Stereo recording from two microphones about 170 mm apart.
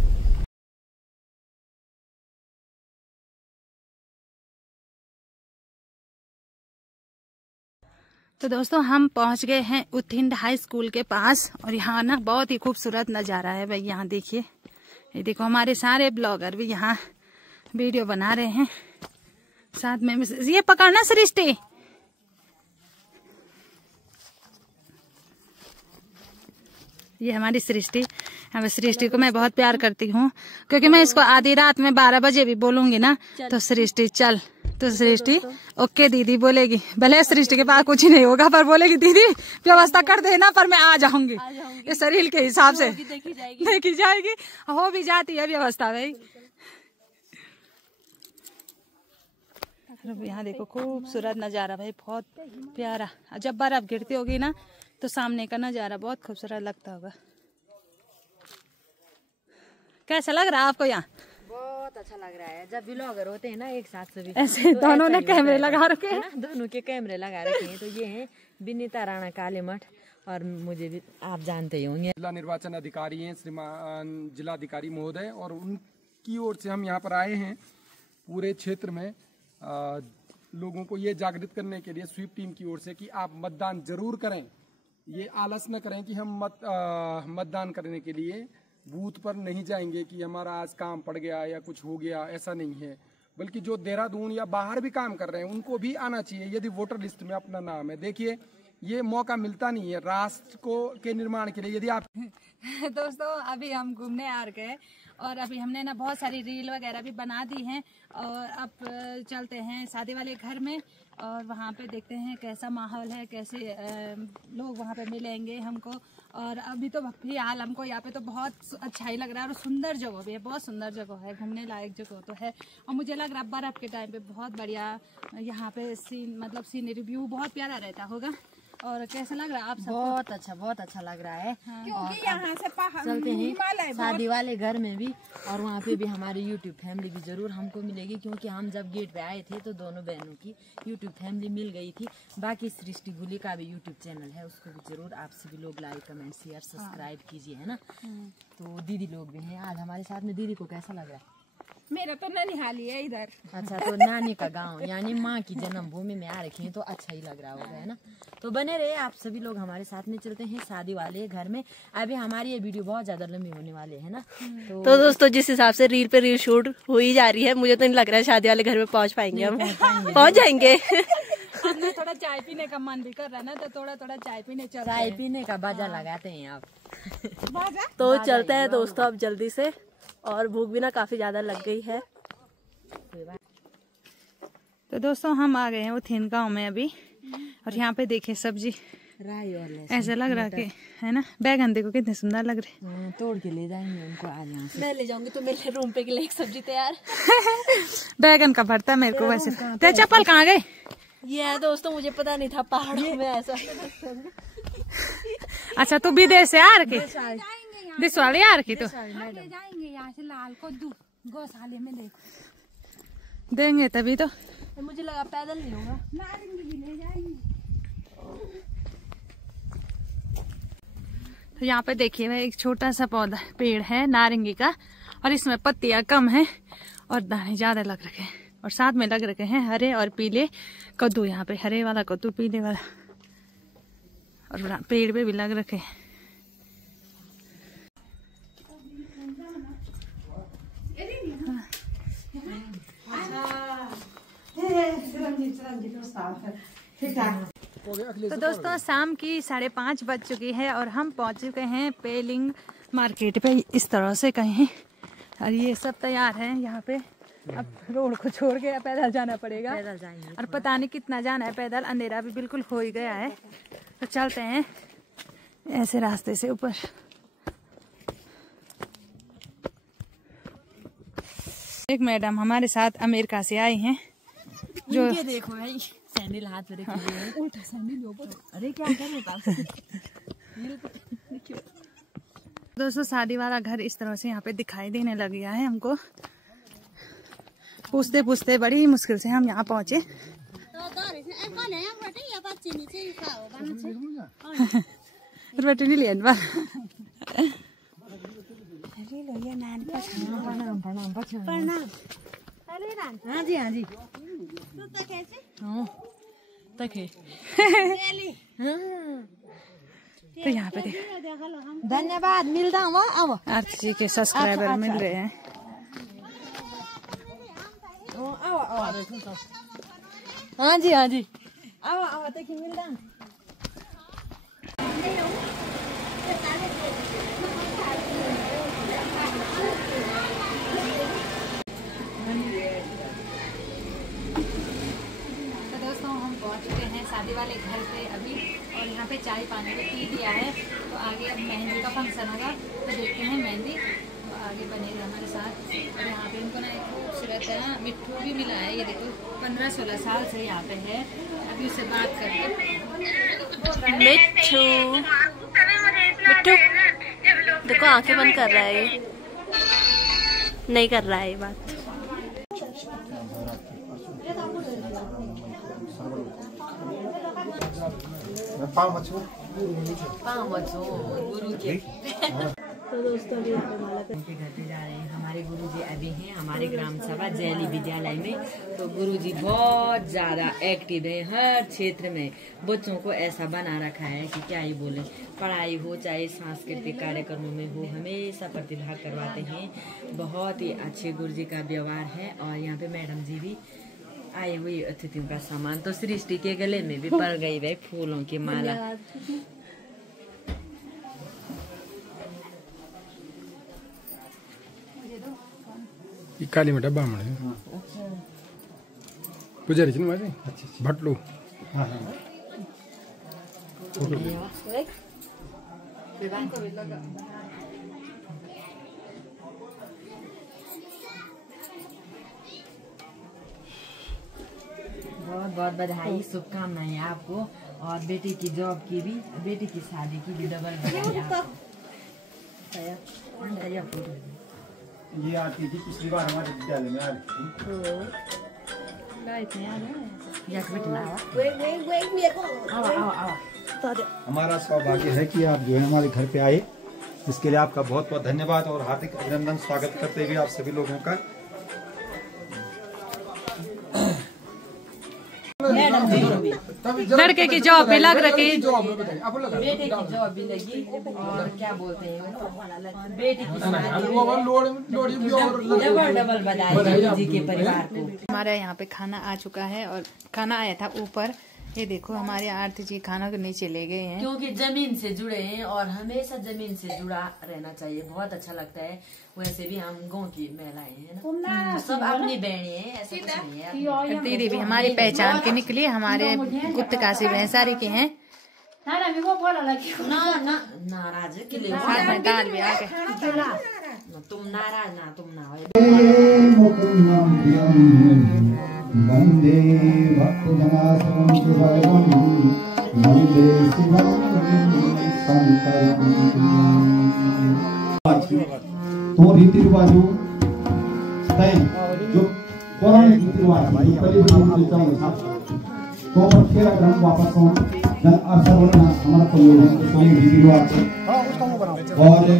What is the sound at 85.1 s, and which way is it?
A man's voice, 45° left (ahead or behind).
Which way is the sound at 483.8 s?
5° right (ahead or behind).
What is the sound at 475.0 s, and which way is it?
A woman's voice, 10° left (ahead or behind).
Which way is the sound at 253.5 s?
15° right (ahead or behind).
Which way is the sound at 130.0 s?
20° right (ahead or behind).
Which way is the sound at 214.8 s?
5° left (ahead or behind).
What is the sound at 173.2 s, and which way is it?
Speech, 30° right (ahead or behind).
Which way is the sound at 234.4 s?
5° right (ahead or behind).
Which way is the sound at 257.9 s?
10° left (ahead or behind).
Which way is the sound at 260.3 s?
20° left (ahead or behind).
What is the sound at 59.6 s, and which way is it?
A woman's voice, centre (ahead or behind).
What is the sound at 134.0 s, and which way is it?
Speech, 15° right (ahead or behind).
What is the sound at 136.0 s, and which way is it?
Speech, centre (ahead or behind).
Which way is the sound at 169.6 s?
40° right (ahead or behind).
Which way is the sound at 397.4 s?
35° right (ahead or behind).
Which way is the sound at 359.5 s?
50° right (ahead or behind).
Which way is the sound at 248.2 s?
Centre (ahead or behind).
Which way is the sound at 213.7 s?
20° right (ahead or behind).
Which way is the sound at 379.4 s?
60° right (ahead or behind).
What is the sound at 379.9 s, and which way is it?
Speech, 65° right (ahead or behind).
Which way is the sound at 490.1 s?
35° left (ahead or behind).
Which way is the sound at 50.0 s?
Centre (ahead or behind).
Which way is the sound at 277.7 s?
20° right (ahead or behind).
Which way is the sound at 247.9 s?
25° left (ahead or behind).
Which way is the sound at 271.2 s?
10° right (ahead or behind).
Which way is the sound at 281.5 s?
15° right (ahead or behind).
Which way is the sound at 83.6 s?
15° left (ahead or behind).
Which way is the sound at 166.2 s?
5° left (ahead or behind).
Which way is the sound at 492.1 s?
5° right (ahead or behind).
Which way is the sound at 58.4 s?
Centre (ahead or behind).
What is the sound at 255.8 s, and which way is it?
Speech, 15° right (ahead or behind).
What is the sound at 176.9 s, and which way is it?
Speech, 15° left (ahead or behind).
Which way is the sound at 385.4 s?
45° right (ahead or behind).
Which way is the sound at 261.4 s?
10° left (ahead or behind).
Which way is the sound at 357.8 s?
Centre (ahead or behind).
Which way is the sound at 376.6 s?
45° right (ahead or behind).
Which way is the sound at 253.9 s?
Centre (ahead or behind).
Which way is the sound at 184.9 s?
Centre (ahead or behind).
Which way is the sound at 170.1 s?
10° left (ahead or behind).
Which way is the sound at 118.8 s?
5° right (ahead or behind).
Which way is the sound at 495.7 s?
65° right (ahead or behind).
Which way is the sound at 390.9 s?
80° right.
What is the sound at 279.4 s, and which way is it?
Speech, 15° right (ahead or behind).